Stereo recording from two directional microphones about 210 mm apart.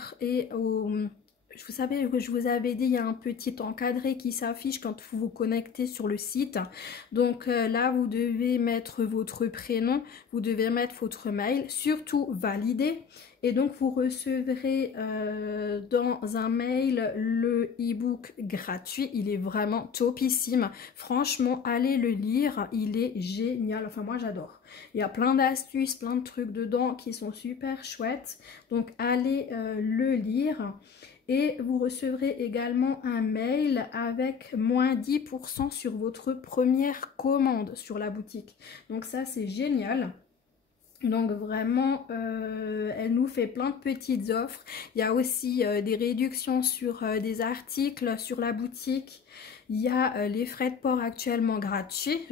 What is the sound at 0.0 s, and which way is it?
Speech, 50° left (ahead or behind).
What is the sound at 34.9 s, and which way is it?
Speech, 45° left (ahead or behind).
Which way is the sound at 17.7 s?
45° left (ahead or behind).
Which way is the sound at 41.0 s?
50° left (ahead or behind).